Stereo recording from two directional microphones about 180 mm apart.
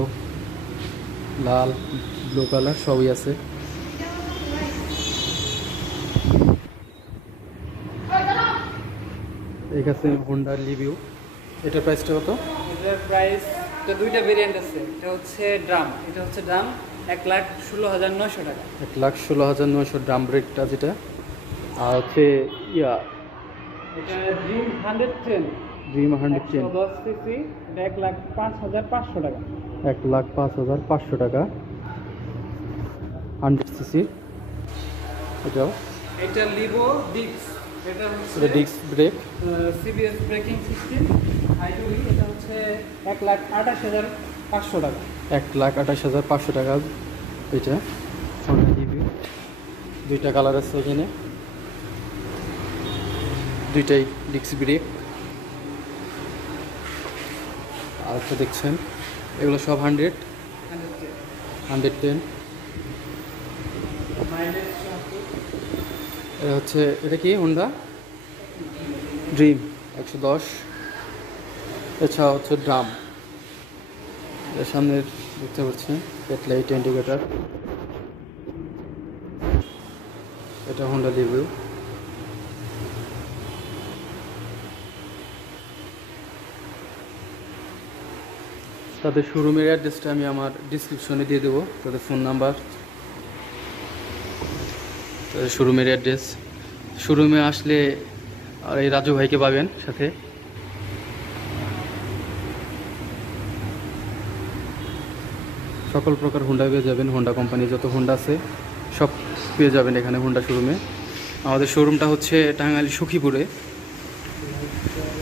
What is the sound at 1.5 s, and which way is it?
A man's voice, 15° right (ahead or behind).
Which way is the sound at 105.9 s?
15° right (ahead or behind).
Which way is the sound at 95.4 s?
Centre (ahead or behind).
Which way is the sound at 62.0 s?
15° right (ahead or behind).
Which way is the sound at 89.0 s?
10° right (ahead or behind).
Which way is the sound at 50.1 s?
25° right (ahead or behind).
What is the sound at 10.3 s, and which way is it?
A man's voice, 10° right (ahead or behind).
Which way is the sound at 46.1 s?
15° right (ahead or behind).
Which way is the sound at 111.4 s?
Centre (ahead or behind).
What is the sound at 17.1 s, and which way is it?
Speech, 65° right (ahead or behind).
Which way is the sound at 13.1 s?
55° right (ahead or behind).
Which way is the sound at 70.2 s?
15° right (ahead or behind).